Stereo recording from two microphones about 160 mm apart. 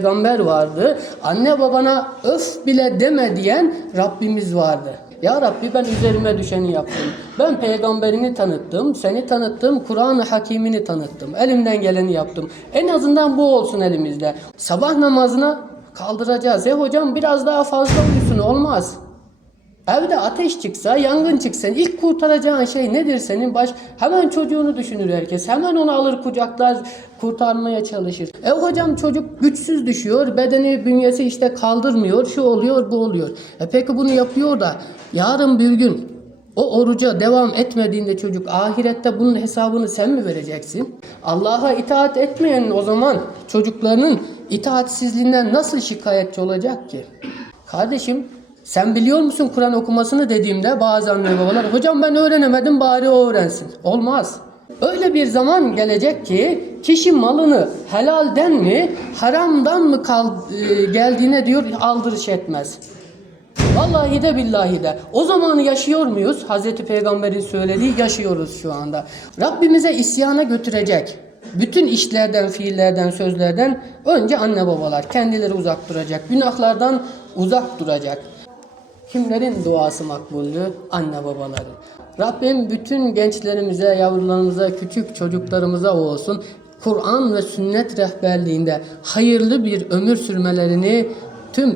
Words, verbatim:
Peygamber vardı. Anne babana öf bile deme diyen Rabbimiz vardı. Ya Rabbi ben üzerime düşeni yaptım. Ben peygamberini tanıttım, seni tanıttım, Kur'an-ı Hakimini tanıttım. Elimden geleni yaptım. En azından bu olsun elimizde. Sabah namazına kaldıracağız. E hocam biraz daha fazla uyusun, olmaz. Evde ateş çıksa, yangın çıksa ilk kurtaracağın şey nedir senin? Baş hemen çocuğunu düşünür herkes. Hemen onu alır kucaklar, kurtarmaya çalışır. E hocam çocuk güçsüz düşüyor, bedeni, bünyesi işte kaldırmıyor, şu oluyor, bu oluyor. E peki bunu yapıyor da yarın bir gün o oruca devam etmediğinde çocuk ahirette bunun hesabını sen mi vereceksin? Allah'a itaat etmeyen o zaman çocuklarının itaatsizliğinden nasıl şikayetçi olacak ki? Kardeşim, sen biliyor musun Kur'an okumasını dediğimde bazı anne babalar, hocam ben öğrenemedim bari o öğrensin. Olmaz. Öyle bir zaman gelecek ki kişi malını helalden mi haramdan mı kal, e, geldiğine diyor aldırış etmez. Vallahi de billahi de. O zamanı yaşıyor muyuz? Hazreti Peygamber'in söylediği yaşıyoruz şu anda. Rabbimize isyana götürecek bütün işlerden, fiillerden, sözlerden önce anne babalar kendileri uzak duracak. Günahlardan uzak duracak. Kimlerin duası makbuldü? Anne babaların. Rabbim bütün gençlerimize, yavrularımıza, küçük çocuklarımıza olsun Kur'an ve sünnet rehberliğinde hayırlı bir ömür sürmelerini tüm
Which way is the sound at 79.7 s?
15° left (ahead or behind).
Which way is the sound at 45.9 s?
25° left (ahead or behind).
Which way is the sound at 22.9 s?
20° left (ahead or behind).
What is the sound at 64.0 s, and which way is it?
A woman's voice, 20° left (ahead or behind).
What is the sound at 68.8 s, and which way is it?
A woman's voice, 20° left (ahead or behind).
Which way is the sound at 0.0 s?
15° left (ahead or behind).